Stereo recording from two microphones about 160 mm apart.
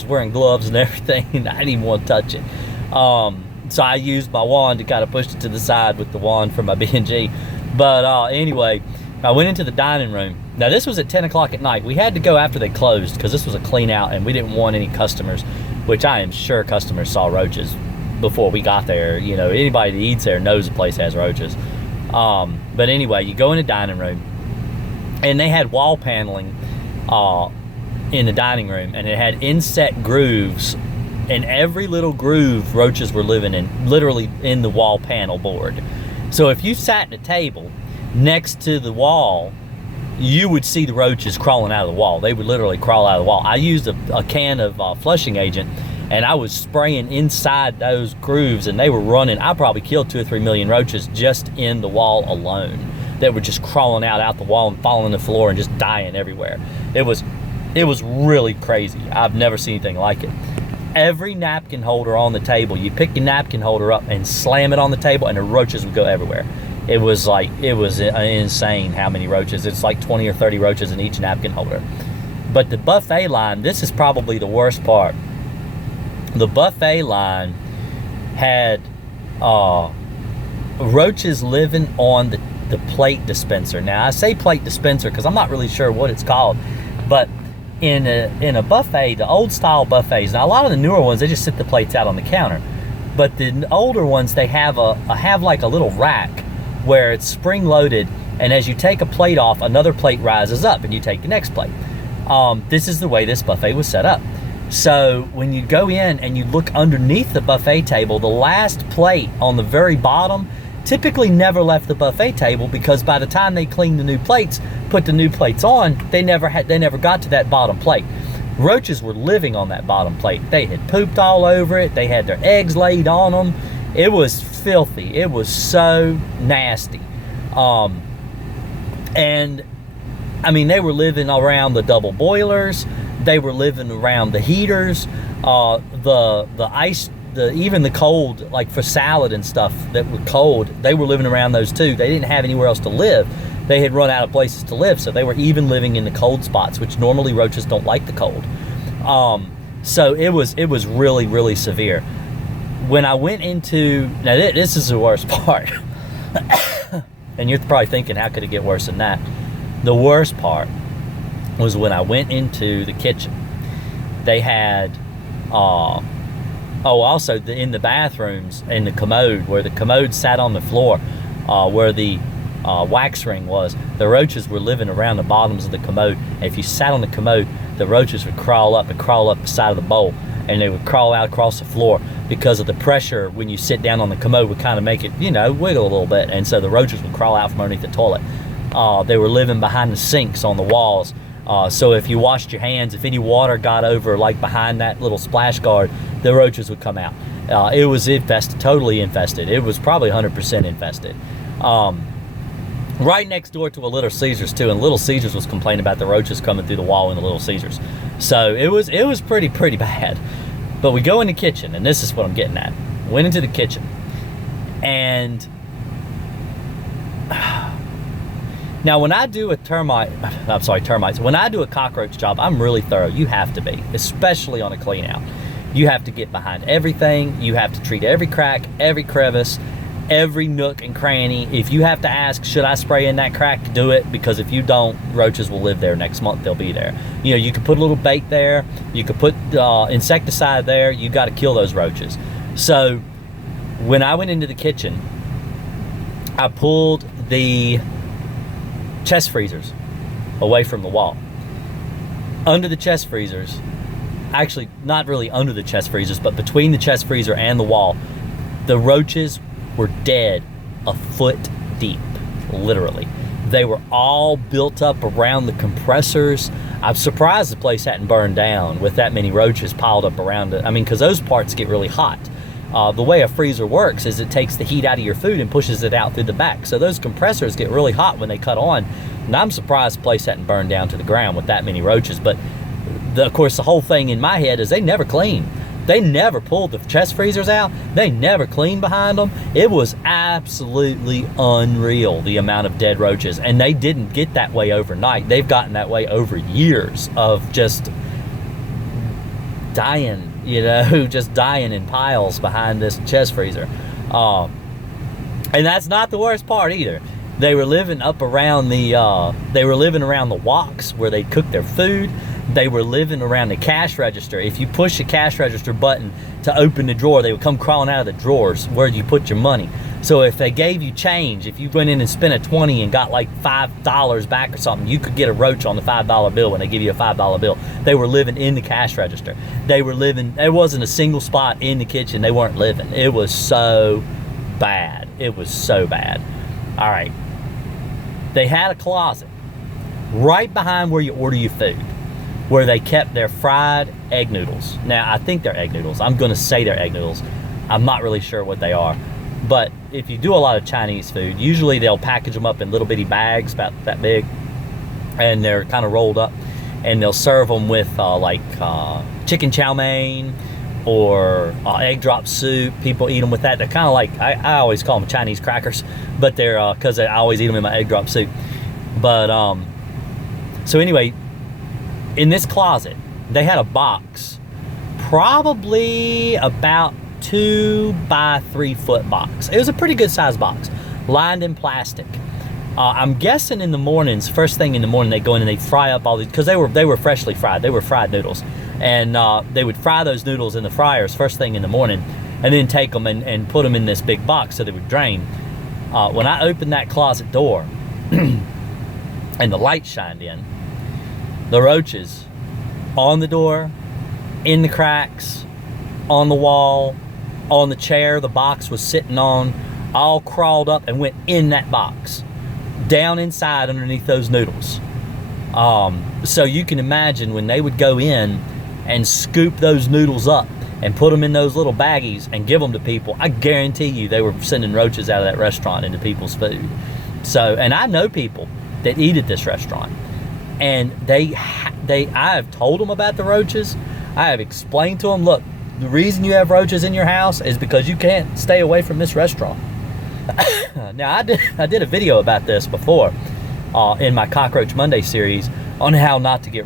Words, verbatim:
wearing gloves and everything, and I didn't even want to touch it. Um, so I used my wand to kind of push it to the side with the wand from my B and G. But uh, anyway, I went into the dining room. Now this was at ten o'clock at night. We had to go after they closed because this was a clean out and we didn't want any customers, which I am sure customers saw roaches before we got there. You know, anybody that eats there knows the place has roaches. Um, but anyway, you go in the dining room and they had wall paneling uh, in the dining room, and it had inset grooves. And every little groove roaches were living in, literally in the wall panel board. So if you sat at a table next to the wall, you would see the roaches crawling out of the wall. They would literally crawl out of the wall. I used a, a can of uh, flushing agent, and I was spraying inside those grooves, and they were running. I probably killed two or three million roaches just in the wall alone that were just crawling out out the wall and falling on the floor and just dying everywhere. It was, it was really crazy. I've never seen anything like it. Every napkin holder on the table, you pick your napkin holder up and slam it on the table, and the roaches would go everywhere. It was like, it was insane how many roaches. It's like twenty or thirty roaches in each napkin holder. But the buffet line, this is probably the worst part. The buffet line had uh, roaches living on the, the plate dispenser. Now I say plate dispenser because I'm not really sure what it's called, but in a, in a buffet, the old style buffets, now a lot of the newer ones, they just sit the plates out on the counter. But the older ones, they have a, a have like a little rack where it's spring loaded, and as you take a plate off, another plate rises up and you take the next plate. Um, this is the way this buffet was set up. So when you go in and you look underneath the buffet table, the last plate on the very bottom typically never left the buffet table, because by the time they cleaned the new plates, put the new plates on, they never had they never got to that bottom plate. Roaches were living on that bottom plate. They had pooped all over it. They had their eggs laid on them. It was filthy. It was so nasty. Um, and I mean, they were living around the double boilers. They were living around the heaters, uh, the the ice, the even the cold, like for salad and stuff that were cold. They were living around those too. They didn't have anywhere else to live. They had run out of places to live, so they were even living in the cold spots, which normally roaches don't like the cold. Um, so it was it was really really severe. When I went into, now this is the worst part, and you're probably thinking, how could it get worse than that? The worst part was when I went into the kitchen. They had, uh, oh, also the, in the bathrooms, in the commode, where the commode sat on the floor, uh, where the uh, wax ring was, the roaches were living around the bottoms of the commode. And if you sat on the commode, the roaches would crawl up and crawl up the side of the bowl, and they would crawl out across the floor because of the pressure when you sit down on the commode would kind of make it, you know, wiggle a little bit. And so the roaches would crawl out from underneath the toilet. Uh, they were living behind the sinks on the walls. Uh, so if you washed your hands, if any water got over like behind that little splash guard, the roaches would come out. Uh, it was infested, totally infested. It was probably one hundred percent infested. Um, right next door to a Little Caesars too, and Little Caesars was complaining about the roaches coming through the wall in the Little Caesars. So it was it was pretty pretty bad. But we go in the kitchen, and this is what I'm getting at. Went into the kitchen, and now when I do a termite, I'm sorry, termites, when I do a cockroach job, I'm really thorough. You have to be, especially on a clean out. You have to get behind everything. You have to treat every crack, every crevice, every nook and cranny. If you have to ask, should I spray in that crack, do it, because if you don't, roaches will live there next month. They'll be there. You know, you could put a little bait there. You could put uh, insecticide there. You got to kill those roaches. So when I went into the kitchen, I pulled the chest freezers away from the wall. Under the chest freezers, actually not really under the chest freezers, but between the chest freezer and the wall, the roaches were dead a foot deep, literally. They were all built up around the compressors. I'm surprised the place hadn't burned down with that many roaches piled up around it. I mean, because those parts get really hot. Uh, the way a freezer works is it takes the heat out of your food and pushes it out through the back. So those compressors get really hot when they cut on. And I'm surprised the place hadn't burned down to the ground with that many roaches. But the, of course, the whole thing in my head is they never clean. They never pulled the chest freezers out. They never cleaned behind them. It was absolutely unreal, the amount of dead roaches. And they didn't get that way overnight. They've gotten that way over years of just dying, you know, just dying in piles behind this chest freezer. Um, and that's not the worst part either. They were living up around the, uh, they were living around the woks where they cook their food. They were living around the cash register. If you push the cash register button to open the drawer, they would come crawling out of the drawers where you put your money. So if they gave you change, if you went in and spent a twenty and got like five dollars back or something, you could get a roach on the five dollar bill when they give you a five dollar bill. They were living in the cash register. They were living, there wasn't a single spot in the kitchen they weren't living. It was so bad. It was so bad. All right. They had a closet right behind where you order your food, where they kept their fried egg noodles. Now, I think they're egg noodles. I'm gonna say they're egg noodles. I'm not really sure what they are. But if you do a lot of Chinese food, usually they'll package them up in little bitty bags about that big, and they're kind of rolled up, and they'll serve them with uh, like uh, chicken chow mein or uh, egg drop soup. People eat them with that. They're kind of like, I, I always call them Chinese crackers, but they're, uh, cause I always eat them in my egg drop soup. But, um, so anyway, in this closet, they had a box, probably about two by three foot box. It was a pretty good sized box, lined in plastic. Uh, I'm guessing in the mornings, first thing in the morning, they go in and they fry up all these, because they were they were freshly fried. They were fried noodles, and uh, they would fry those noodles in the fryers first thing in the morning, and then take them and, and put them in this big box so they would drain. Uh, when I opened that closet door, and the light shined in, the roaches on the door, in the cracks, on the wall, on the chair the box was sitting on, all crawled up and went in that box, down inside underneath those noodles. Um, so you can imagine when they would go in and scoop those noodles up and put them in those little baggies and give them to people, I guarantee you they were sending roaches out of that restaurant into people's food. So, and I know people that eat at this restaurant, and they, they, I have told them about the roaches. I have explained to them, look, the reason you have roaches in your house is because you can't stay away from this restaurant. Now, I did, I did a video about this before uh, in my Cockroach Monday series on how not to get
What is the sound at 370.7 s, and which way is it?
Speech, 25° left (ahead or behind).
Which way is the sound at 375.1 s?
30° left (ahead or behind).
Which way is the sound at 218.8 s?
30° left (ahead or behind).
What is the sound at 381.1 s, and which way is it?
Speech, 25° left (ahead or behind).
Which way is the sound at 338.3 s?
20° left (ahead or behind).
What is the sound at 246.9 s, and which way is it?
Speech, 20° left (ahead or behind).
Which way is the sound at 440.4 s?
20° left (ahead or behind).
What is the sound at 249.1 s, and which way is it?
Speech, 25° left (ahead or behind).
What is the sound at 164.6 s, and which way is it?
Vehicle, 25° left (ahead or behind).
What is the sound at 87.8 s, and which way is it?
Speech, 20° left (ahead or behind).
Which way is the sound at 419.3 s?
20° left (ahead or behind).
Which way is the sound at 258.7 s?
25° left (ahead or behind).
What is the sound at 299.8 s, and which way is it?
Speech, 25° left (ahead or behind).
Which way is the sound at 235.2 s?
25° left (ahead or behind).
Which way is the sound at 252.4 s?
25° left (ahead or behind).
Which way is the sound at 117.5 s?
25° left (ahead or behind).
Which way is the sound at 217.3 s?
30° left (ahead or behind).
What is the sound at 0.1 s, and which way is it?
Speech, 30° left (ahead or behind).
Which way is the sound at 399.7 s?
25° left (ahead or behind).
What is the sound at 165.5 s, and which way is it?
Speech, 25° left (ahead or behind).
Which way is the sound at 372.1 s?
25° left (ahead or behind).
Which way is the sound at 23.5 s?
30° left (ahead or behind).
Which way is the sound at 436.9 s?
20° left (ahead or behind).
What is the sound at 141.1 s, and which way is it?
Speech, 25° left (ahead or behind).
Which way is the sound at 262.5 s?
25° left (ahead or behind).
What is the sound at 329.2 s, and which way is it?
Speech, 20° left (ahead or behind).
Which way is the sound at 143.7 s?
25° left (ahead or behind).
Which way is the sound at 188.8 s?
25° left (ahead or behind).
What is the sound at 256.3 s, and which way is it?
Speech, 30° left (ahead or behind).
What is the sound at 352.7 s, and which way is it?
Speech, 20° left (ahead or behind).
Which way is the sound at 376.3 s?
25° left (ahead or behind).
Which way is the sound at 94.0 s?
20° left (ahead or behind).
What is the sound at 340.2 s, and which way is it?
Speech, 20° left (ahead or behind).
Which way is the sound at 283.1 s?
25° left (ahead or behind).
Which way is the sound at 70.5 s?
25° left (ahead or behind).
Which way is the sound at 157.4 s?
20° left (ahead or behind).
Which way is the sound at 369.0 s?
25° left (ahead or behind).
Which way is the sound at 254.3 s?
25° left (ahead or behind).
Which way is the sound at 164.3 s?
25° left (ahead or behind).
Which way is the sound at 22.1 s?
30° left (ahead or behind).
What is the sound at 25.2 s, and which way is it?
Speech, 30° left (ahead or behind).